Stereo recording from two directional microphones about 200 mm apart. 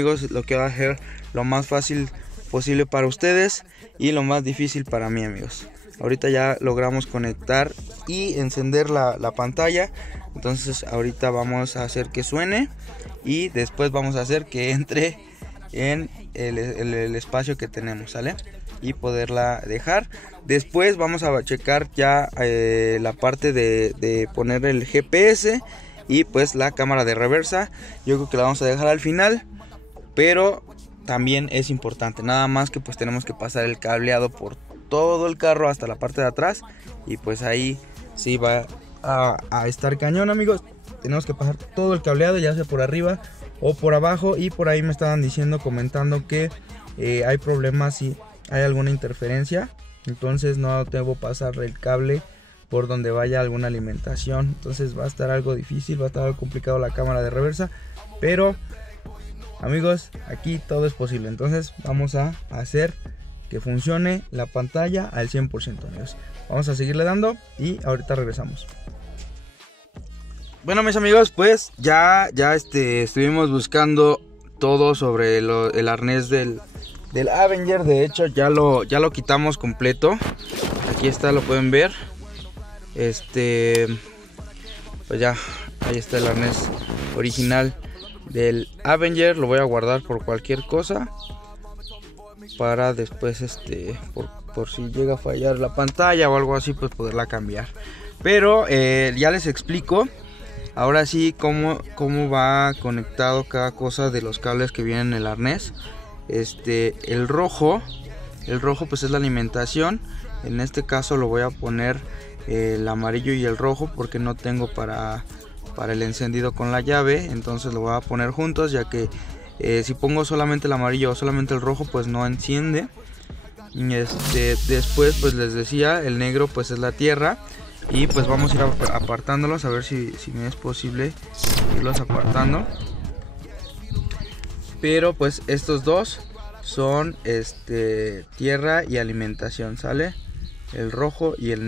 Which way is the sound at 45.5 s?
Centre (ahead or behind).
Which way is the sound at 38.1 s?
25° left (ahead or behind).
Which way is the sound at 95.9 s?
10° right (ahead or behind).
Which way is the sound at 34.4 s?
Centre (ahead or behind).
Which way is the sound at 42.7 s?
30° left (ahead or behind).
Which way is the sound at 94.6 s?
15° right (ahead or behind).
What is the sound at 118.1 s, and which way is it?
Speech, 5° right (ahead or behind).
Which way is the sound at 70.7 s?
Centre (ahead or behind).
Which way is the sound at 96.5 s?
10° left (ahead or behind).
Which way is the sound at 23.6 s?
15° left (ahead or behind).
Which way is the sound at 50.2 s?
25° left (ahead or behind).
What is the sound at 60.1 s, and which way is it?
Speech, centre (ahead or behind).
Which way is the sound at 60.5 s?
25° left (ahead or behind).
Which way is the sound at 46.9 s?
25° left (ahead or behind).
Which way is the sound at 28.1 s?
5° left (ahead or behind).